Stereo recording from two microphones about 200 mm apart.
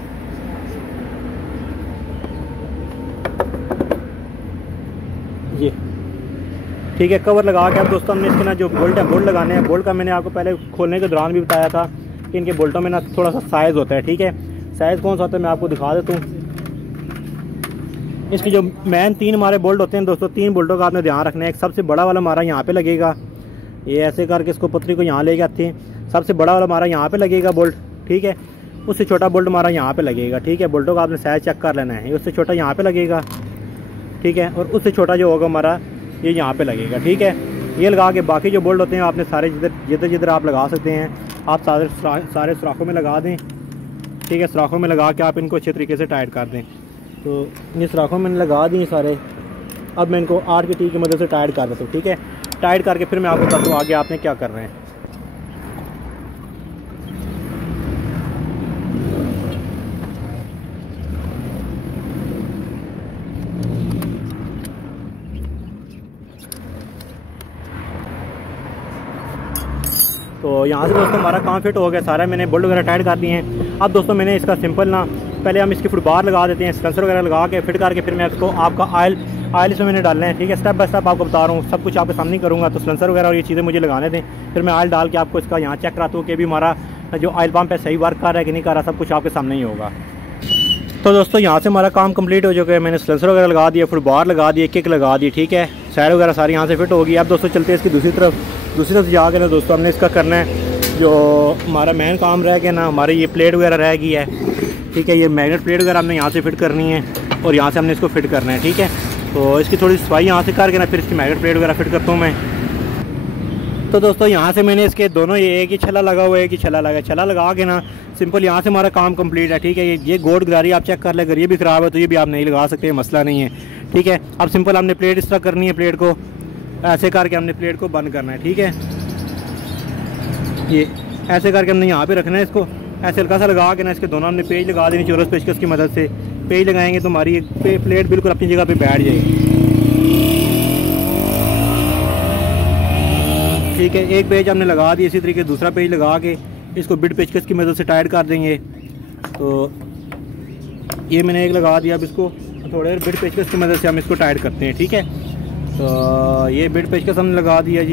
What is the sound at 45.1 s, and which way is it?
Speech, 40° left (ahead or behind).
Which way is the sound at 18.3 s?
25° left (ahead or behind).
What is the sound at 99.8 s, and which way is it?
Speech, 10° right (ahead or behind).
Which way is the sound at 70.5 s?
15° left (ahead or behind).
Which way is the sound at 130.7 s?
60° left (ahead or behind).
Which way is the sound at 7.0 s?
5° right (ahead or behind).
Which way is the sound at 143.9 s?
55° left (ahead or behind).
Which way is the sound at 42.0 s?
45° left (ahead or behind).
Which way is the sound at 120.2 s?
35° left (ahead or behind).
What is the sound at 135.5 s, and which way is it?
Speech, 55° left (ahead or behind).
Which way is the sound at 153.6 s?
50° left (ahead or behind).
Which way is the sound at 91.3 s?
10° right (ahead or behind).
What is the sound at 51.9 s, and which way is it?
Speech, 15° right (ahead or behind).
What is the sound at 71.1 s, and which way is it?
Speech, centre (ahead or behind).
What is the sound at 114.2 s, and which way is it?
Speech, 45° left (ahead or behind).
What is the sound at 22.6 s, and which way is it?
Speech, 15° left (ahead or behind).